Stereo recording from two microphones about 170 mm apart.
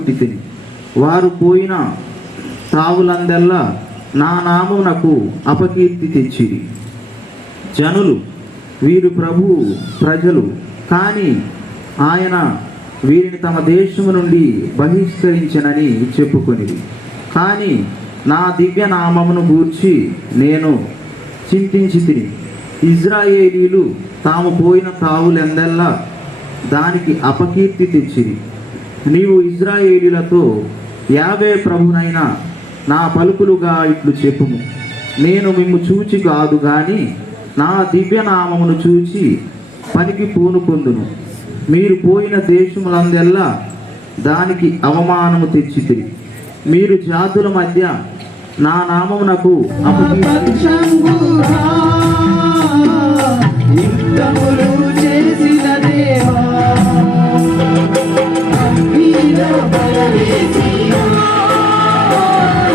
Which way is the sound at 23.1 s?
25° left (ahead or behind).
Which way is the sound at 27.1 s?
20° left (ahead or behind).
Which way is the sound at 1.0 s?
25° left (ahead or behind).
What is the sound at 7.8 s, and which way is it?
A man's voice, 30° left (ahead or behind).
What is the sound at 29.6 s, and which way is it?
A man's voice, 30° left (ahead or behind).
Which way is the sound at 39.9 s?
25° left (ahead or behind).